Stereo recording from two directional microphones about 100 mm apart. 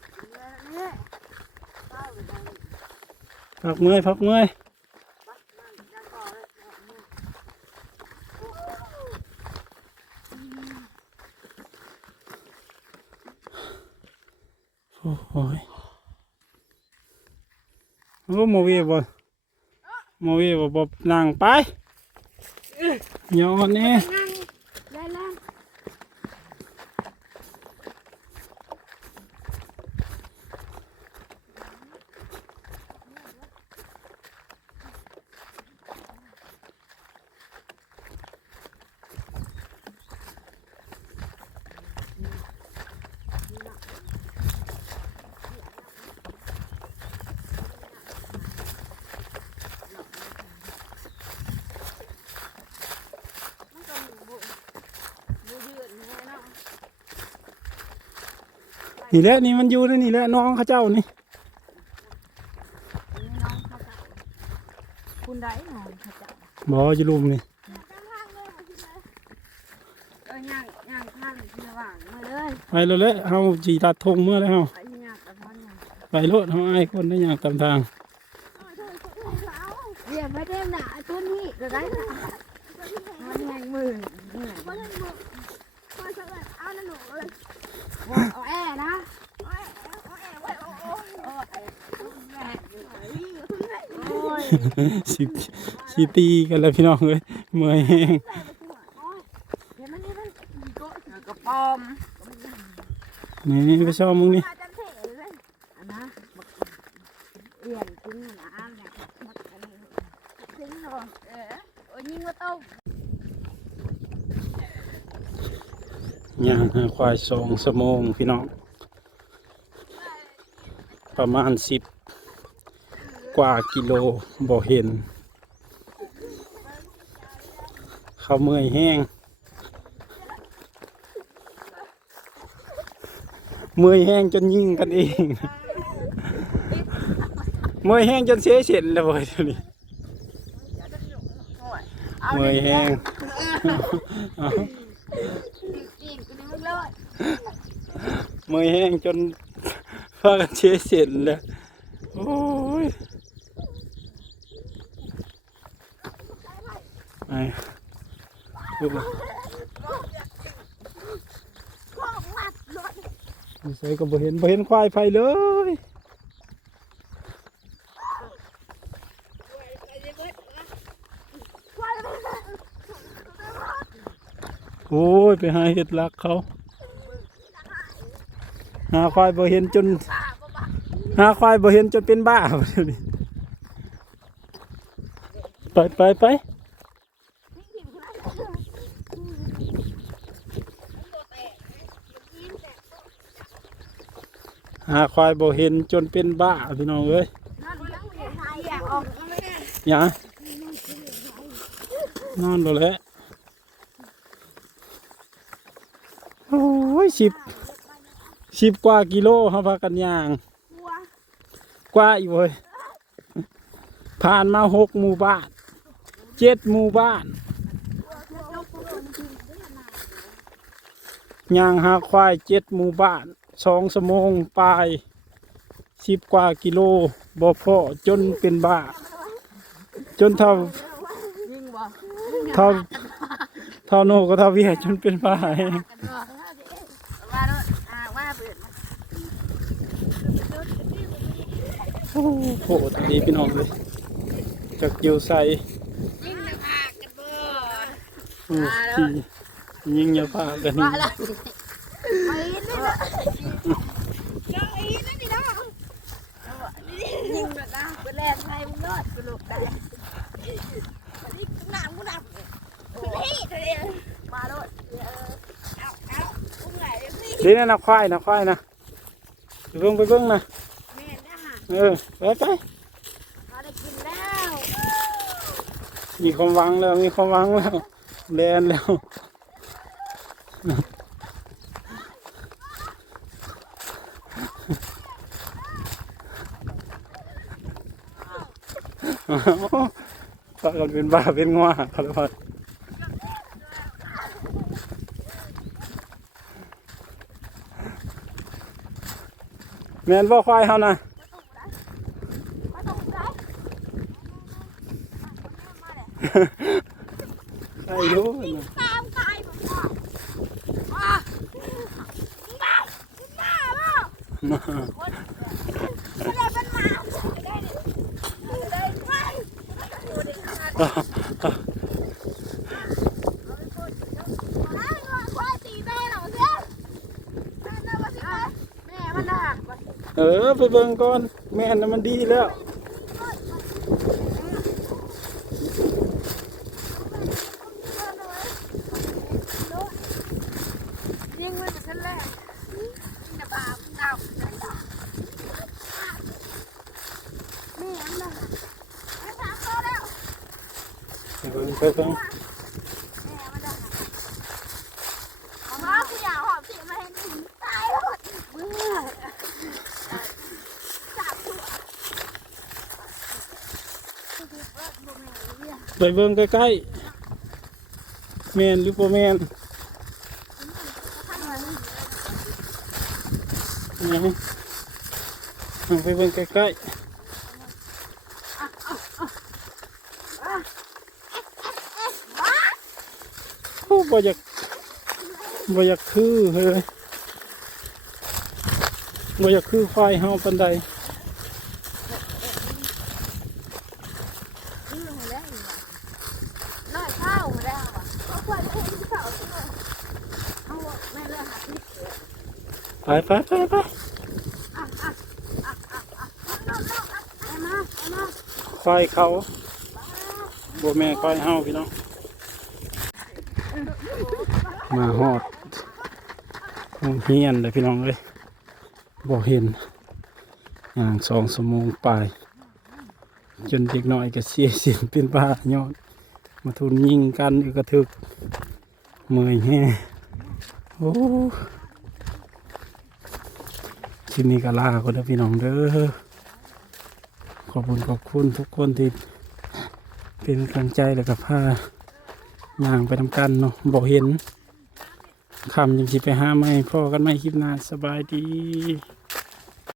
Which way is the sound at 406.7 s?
Centre (ahead or behind).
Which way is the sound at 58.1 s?
20° right (ahead or behind).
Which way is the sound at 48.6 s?
15° right (ahead or behind).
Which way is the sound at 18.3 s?
25° right (ahead or behind).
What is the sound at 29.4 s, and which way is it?
Rowboat, 10° right (ahead or behind).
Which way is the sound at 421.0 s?
45° right (ahead or behind).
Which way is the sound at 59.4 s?
50° right (ahead or behind).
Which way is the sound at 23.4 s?
55° right (ahead or behind).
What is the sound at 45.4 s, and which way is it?
Run, 10° right (ahead or behind).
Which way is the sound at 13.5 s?
50° right (ahead or behind).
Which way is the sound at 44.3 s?
10° right (ahead or behind).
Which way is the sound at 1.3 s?
40° right (ahead or behind).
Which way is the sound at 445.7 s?
45° right (ahead or behind).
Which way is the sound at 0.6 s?
25° right (ahead or behind).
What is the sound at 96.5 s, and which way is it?
Speech, 50° right (ahead or behind).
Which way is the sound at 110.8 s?
15° right (ahead or behind).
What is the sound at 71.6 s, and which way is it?
Speech, 15° right (ahead or behind).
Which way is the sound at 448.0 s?
25° right (ahead or behind).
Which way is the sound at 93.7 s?
20° right (ahead or behind).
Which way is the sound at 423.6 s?
45° right (ahead or behind).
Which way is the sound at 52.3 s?
15° right (ahead or behind).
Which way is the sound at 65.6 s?
20° right (ahead or behind).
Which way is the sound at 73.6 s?
60° right (ahead or behind).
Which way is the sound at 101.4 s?
25° right (ahead or behind).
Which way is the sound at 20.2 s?
20° right (ahead or behind).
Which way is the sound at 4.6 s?
10° right (ahead or behind).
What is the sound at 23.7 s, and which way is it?
Speech, 45° right (ahead or behind).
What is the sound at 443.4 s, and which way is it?
Speech, 35° right (ahead or behind).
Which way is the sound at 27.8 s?
15° right (ahead or behind).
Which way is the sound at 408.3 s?
35° right (ahead or behind).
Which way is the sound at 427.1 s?
50° right (ahead or behind).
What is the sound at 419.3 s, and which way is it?
Speech, 45° right (ahead or behind).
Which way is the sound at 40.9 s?
10° right (ahead or behind).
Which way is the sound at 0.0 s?
10° right (ahead or behind).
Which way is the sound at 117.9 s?
35° right (ahead or behind).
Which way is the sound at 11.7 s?
35° right (ahead or behind).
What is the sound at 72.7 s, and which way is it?
Speech, 45° right (ahead or behind).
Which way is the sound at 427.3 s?
35° right (ahead or behind).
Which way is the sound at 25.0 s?
30° right (ahead or behind).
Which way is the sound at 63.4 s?
15° right (ahead or behind).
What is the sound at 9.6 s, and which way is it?
Walk, 10° right (ahead or behind).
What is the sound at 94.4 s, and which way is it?
Speech, 65° right (ahead or behind).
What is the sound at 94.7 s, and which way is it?
Speech, 70° right (ahead or behind).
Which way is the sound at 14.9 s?
60° right (ahead or behind).